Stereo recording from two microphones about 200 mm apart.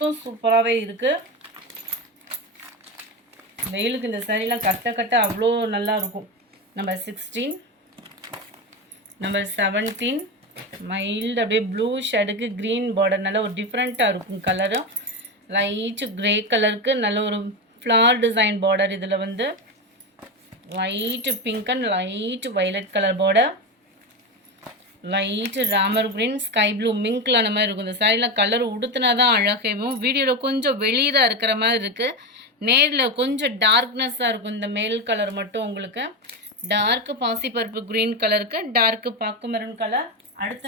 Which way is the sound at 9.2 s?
65° right (ahead or behind).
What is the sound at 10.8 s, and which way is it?
Speech, 65° right (ahead or behind).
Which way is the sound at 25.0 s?
60° right (ahead or behind).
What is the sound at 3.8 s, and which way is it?
Speech, 60° right (ahead or behind).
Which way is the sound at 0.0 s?
60° right (ahead or behind).